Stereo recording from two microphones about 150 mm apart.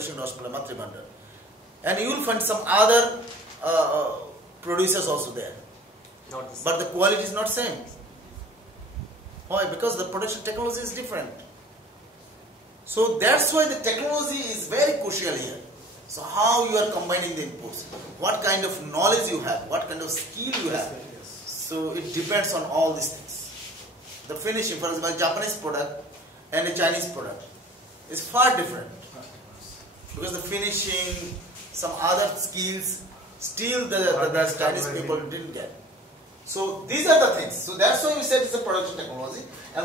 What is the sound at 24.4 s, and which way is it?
A man's voice, 20° right (ahead or behind).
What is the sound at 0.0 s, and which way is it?
A man's voice, 15° right (ahead or behind).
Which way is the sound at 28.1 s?
15° right (ahead or behind).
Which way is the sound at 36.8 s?
15° right (ahead or behind).